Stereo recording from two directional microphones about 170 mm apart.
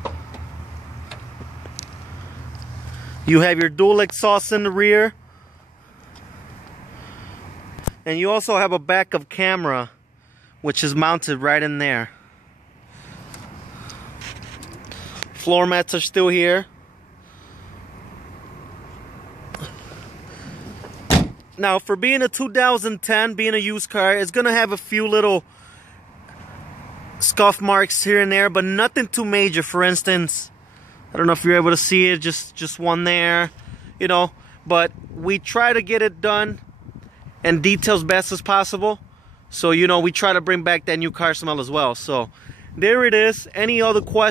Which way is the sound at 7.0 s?
15° left (ahead or behind).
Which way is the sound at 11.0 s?
10° left (ahead or behind).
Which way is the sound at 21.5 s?
10° left (ahead or behind).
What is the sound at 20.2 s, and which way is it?
Boat, 5° left (ahead or behind).